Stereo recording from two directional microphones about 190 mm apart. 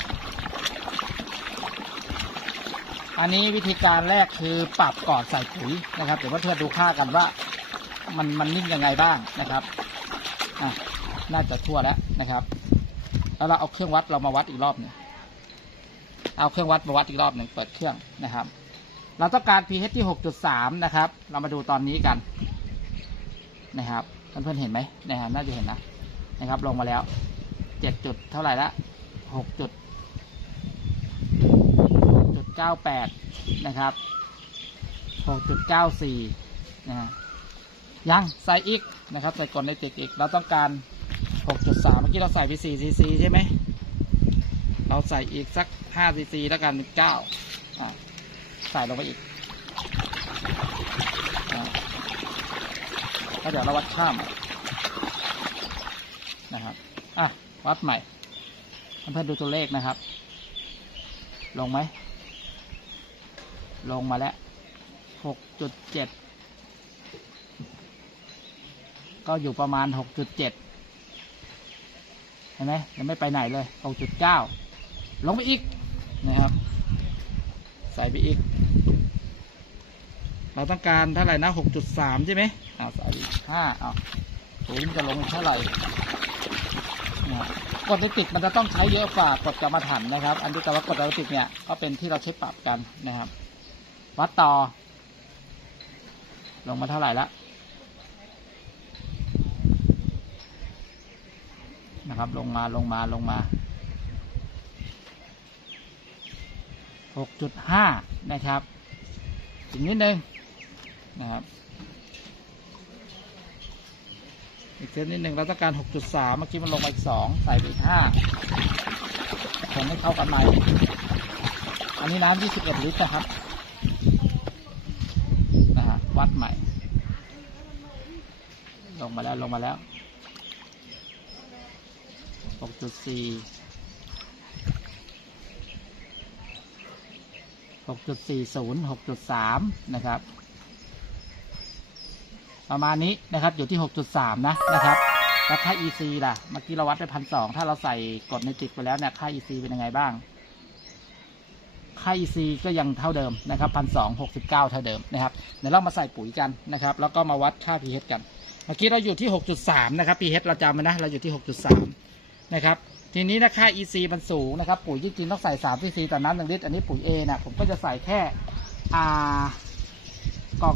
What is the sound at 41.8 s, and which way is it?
Speech, 30° left (ahead or behind).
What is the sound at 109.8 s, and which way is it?
Speech, 30° left (ahead or behind).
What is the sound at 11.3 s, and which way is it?
A man's voice, 25° left (ahead or behind).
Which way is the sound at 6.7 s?
25° left (ahead or behind).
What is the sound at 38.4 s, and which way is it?
Speech, 25° left (ahead or behind).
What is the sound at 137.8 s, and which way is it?
Speech, 25° left (ahead or behind).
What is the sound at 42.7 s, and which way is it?
Speech, 35° left (ahead or behind).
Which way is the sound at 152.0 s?
20° left (ahead or behind).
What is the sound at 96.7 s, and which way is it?
A man's voice, 25° left (ahead or behind).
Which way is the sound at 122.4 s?
Centre (ahead or behind).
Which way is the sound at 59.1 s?
20° left (ahead or behind).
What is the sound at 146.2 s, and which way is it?
Speech, 20° left (ahead or behind).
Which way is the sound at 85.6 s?
5° right (ahead or behind).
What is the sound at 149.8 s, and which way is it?
Speech, 20° left (ahead or behind).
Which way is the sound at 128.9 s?
25° left (ahead or behind).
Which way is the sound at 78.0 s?
30° left (ahead or behind).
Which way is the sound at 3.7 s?
20° left (ahead or behind).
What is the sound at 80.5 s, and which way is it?
A man's voice, 40° left (ahead or behind).